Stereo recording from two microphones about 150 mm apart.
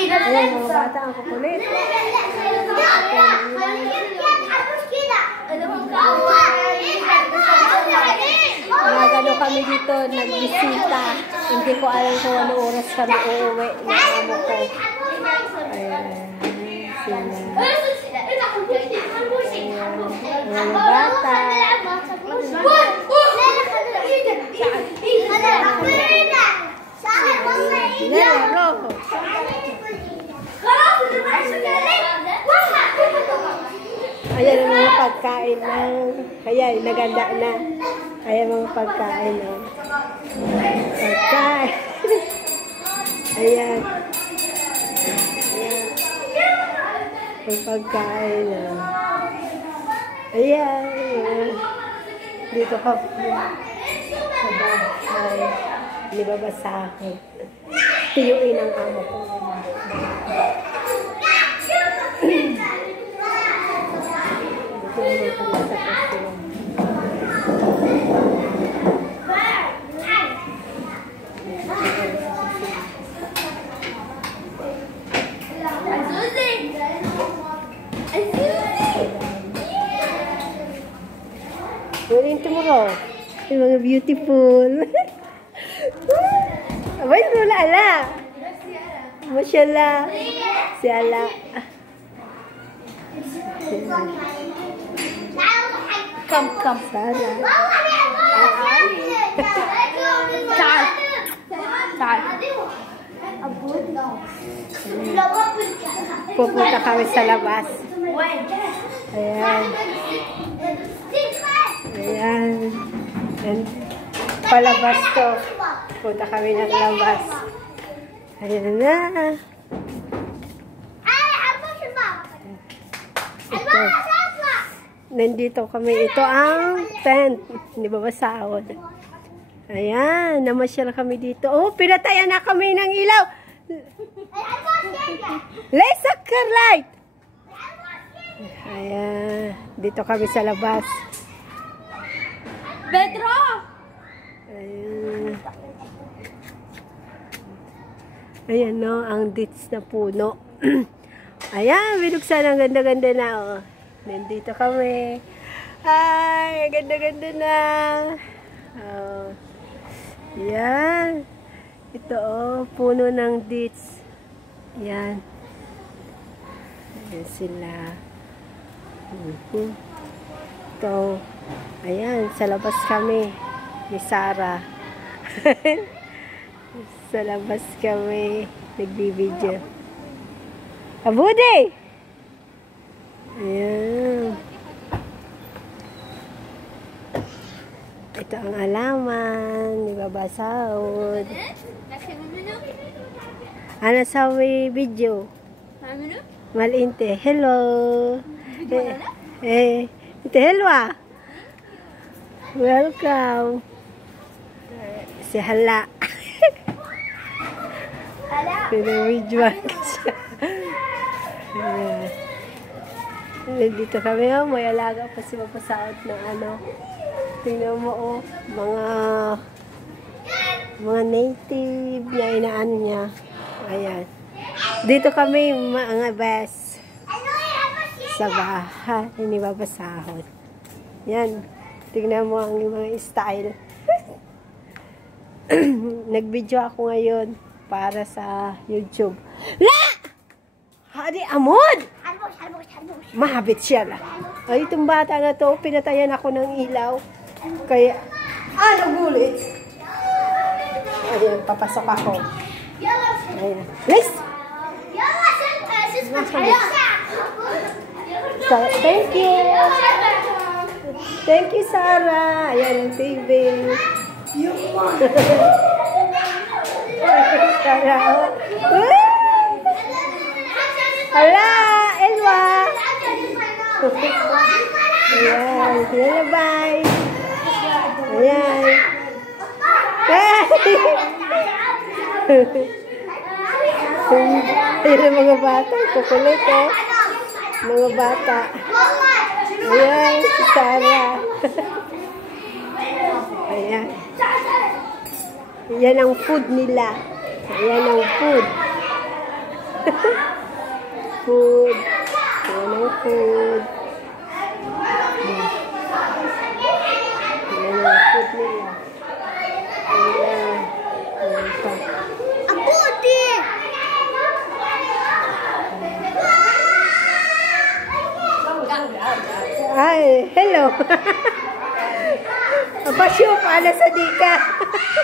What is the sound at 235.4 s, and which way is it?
Speech, 5° right (ahead or behind).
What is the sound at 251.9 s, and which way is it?
Speech, 25° right (ahead or behind).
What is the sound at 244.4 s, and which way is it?
Speech, centre (ahead or behind).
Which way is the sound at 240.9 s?
Centre (ahead or behind).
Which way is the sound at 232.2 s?
10° right (ahead or behind).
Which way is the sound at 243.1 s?
10° right (ahead or behind).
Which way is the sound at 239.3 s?
35° right (ahead or behind).